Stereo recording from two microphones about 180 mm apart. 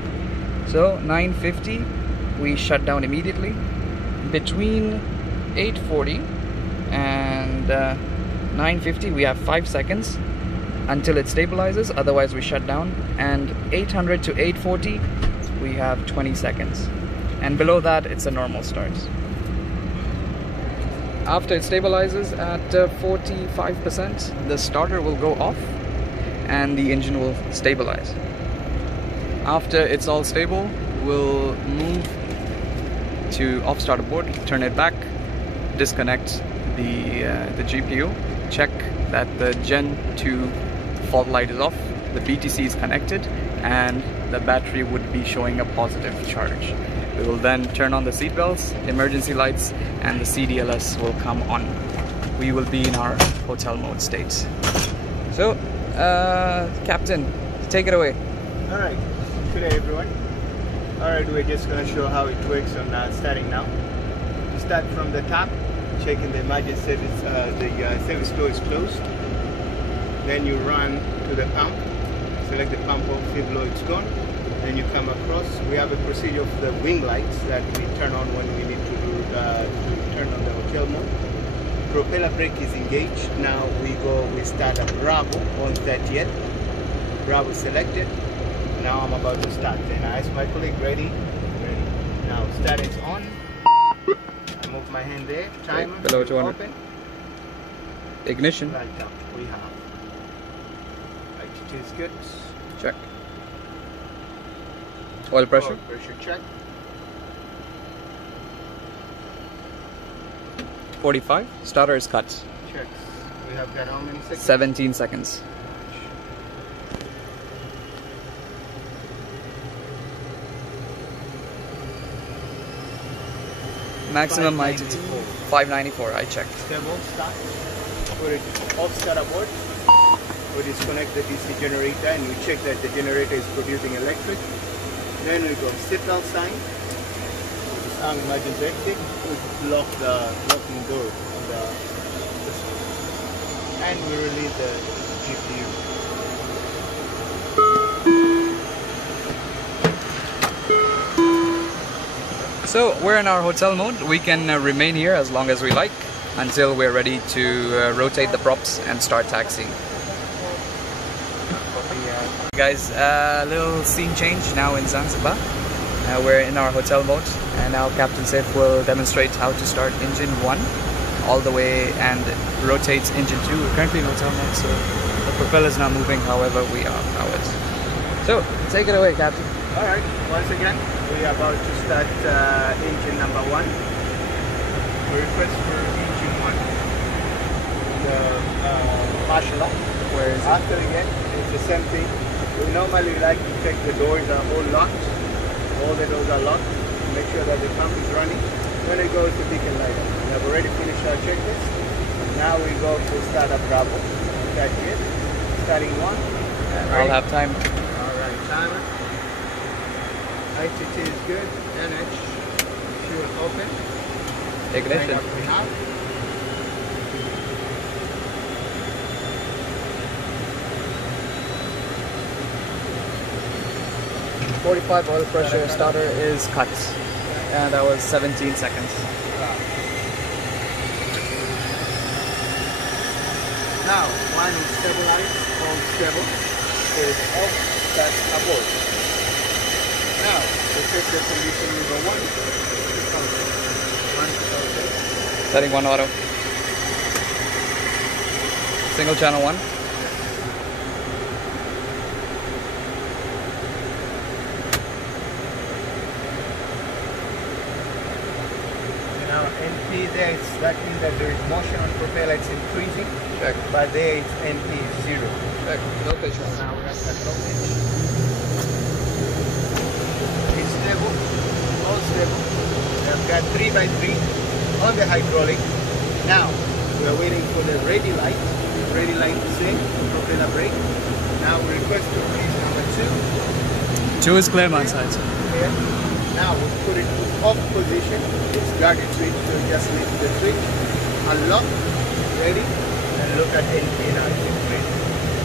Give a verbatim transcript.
So nine fifty, we shut down immediately. Between eight forty and uh, nine fifty, we have five seconds until it stabilizes, otherwise we shut down. And eight hundred to eight forty, we have twenty seconds. And below that, it's a normal start. After it stabilizes at uh, forty-five percent, the starter will go off and the engine will stabilize. After it's all stable, we'll move to off starter board, turn it back, disconnect the, uh, the G P U, check that the Gen two fault light is off, the B T C is connected, and the battery would be showing a positive charge. We will then turn on the seat belts, emergency lights, and the C D L S will come on. We will be in our hotel mode state. So, uh, Captain, take it away. All right. Good day, everyone. Alright, we're just going to show how it works on uh, starting now. To start from the top, checking the emergency service, uh, the uh, service door is closed. Then you run to the pump, select the pump off, see below it's gone. Then you come across. We have a procedure for the wing lights that we turn on when we need to, do, uh, to turn on the hotel mode. Propeller brake is engaged. Now we go, we start at Bravo on thirtieth. Bravo selected. Now I'm about to start. Then I ask my colleague, ready? Ready. Now start is on. I move my hand there. Timer. Okay, below two hundred. Open. Ignition. Right up. We have. Right, it is good. Check. Oil pressure. Oil pressure check. forty-five. Starter is cut. Checks. We have got how many seconds? seventeen seconds. Maximum I T T five ninety-four, I checked. Stable, start. Put it off starter board. We disconnect the D C generator and we check that the generator is producing electric. Then we go seatbelt sign. This arm emergency exit. We lock the locking door on the system. And we release the G P U. So we're in our hotel mode. We can uh, remain here as long as we like until we're ready to uh, rotate the props and start taxiing. Guys, a uh, little scene change now in Zanzibar. Uh, we're in our hotel mode and now Captain Saif will demonstrate how to start engine one all the way and rotate engine two. We're currently in hotel mode, so the propeller is not moving, however we are powered. So take it away, Captain. Alright, once again, we are about to start uh, engine number one. We request for engine one. The uh, martial law. Where is After it? Again, it's the same thing. We normally like to check the doors are all locked. All the doors are locked. Make sure that the pump is running. When we go to beacon light, we have already finished our checklist. Now we go to start up Bravo. That's it. Starting one. And I'll have time. Alright, timer. I T T is good. N H fuel open. Ignition. forty-five oil pressure starter is cut. And that was seventeen seconds. Now, one is stabilized on stable. It is off, that's abort. Now, we check the condition number one. One, setting one auto. Single channel one. Now, N P there, is, that means that there is motion on propeller, it's increasing. Check. But there it's N P is zero. Check. No pitch. Now we're at low pitch. Stable, all stable. I've got three by three on the hydraulic. Now we are waiting for the ready light. Ready light to sing, propeller brake. Now we request to release number two. Two is clear on side. Clear. Now we put it to off position. It's guarded switch, so just lift the switch. Unlock. Ready. And look at N P now.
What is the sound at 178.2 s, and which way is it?
Speech, 5° left (ahead or behind).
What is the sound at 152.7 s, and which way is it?
Speech, 5° left (ahead or behind).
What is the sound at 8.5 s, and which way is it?
Speech, 5° left (ahead or behind).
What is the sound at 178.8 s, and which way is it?
Speech, 20° left (ahead or behind).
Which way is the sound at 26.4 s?
Centre (ahead or behind).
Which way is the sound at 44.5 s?
10° right (ahead or behind).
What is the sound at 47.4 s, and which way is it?
Speech, 10° right (ahead or behind).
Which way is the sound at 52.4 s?
5° right (ahead or behind).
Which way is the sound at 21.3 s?
Centre (ahead or behind).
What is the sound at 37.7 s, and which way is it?
Speech, 5° right (ahead or behind).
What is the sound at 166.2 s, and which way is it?
Speech, centre (ahead or behind).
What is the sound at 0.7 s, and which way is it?
Speech, 5° left (ahead or behind).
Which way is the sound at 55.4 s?
10° left (ahead or behind).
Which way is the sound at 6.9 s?
5° right (ahead or behind).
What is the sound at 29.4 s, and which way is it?
Speech, 5° right (ahead or behind).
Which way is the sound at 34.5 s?
5° right (ahead or behind).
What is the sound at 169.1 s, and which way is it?
Speech, 10° left (ahead or behind).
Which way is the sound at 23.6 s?
Centre (ahead or behind).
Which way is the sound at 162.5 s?
Centre (ahead or behind).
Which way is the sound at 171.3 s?
10° left (ahead or behind).